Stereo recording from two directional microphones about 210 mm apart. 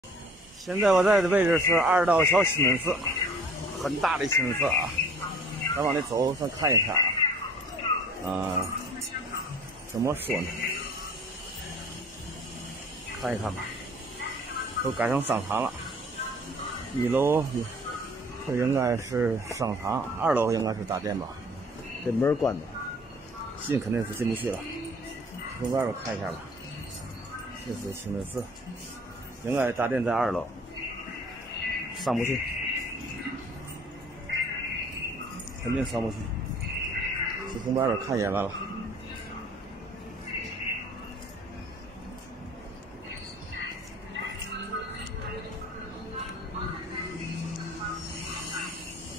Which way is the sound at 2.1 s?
10° left (ahead or behind).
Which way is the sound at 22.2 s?
10° left (ahead or behind).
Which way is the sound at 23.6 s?
10° right (ahead or behind).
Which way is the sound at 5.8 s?
15° right (ahead or behind).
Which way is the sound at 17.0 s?
10° right (ahead or behind).